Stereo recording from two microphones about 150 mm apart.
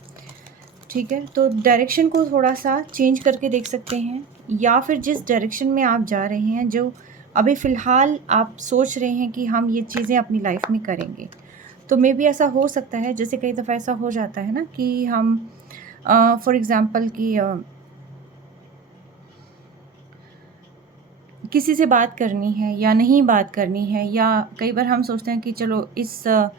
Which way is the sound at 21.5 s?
75° right (ahead or behind).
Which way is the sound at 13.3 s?
55° right (ahead or behind).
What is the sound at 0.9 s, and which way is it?
Speech, 70° right (ahead or behind).